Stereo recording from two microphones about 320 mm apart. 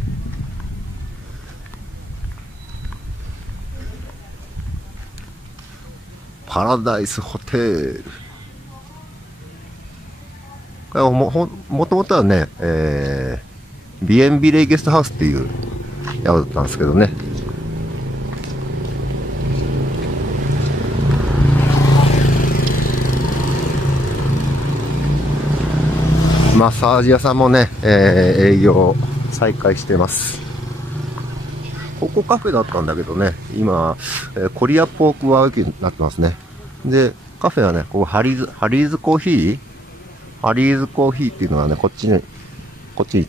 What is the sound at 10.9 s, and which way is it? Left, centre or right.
Speech, centre.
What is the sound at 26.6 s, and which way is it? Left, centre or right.
Speech, centre.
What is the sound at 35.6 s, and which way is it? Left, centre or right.
Speech, right.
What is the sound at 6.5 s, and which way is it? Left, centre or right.
Speech, centre.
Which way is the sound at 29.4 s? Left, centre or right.
Left.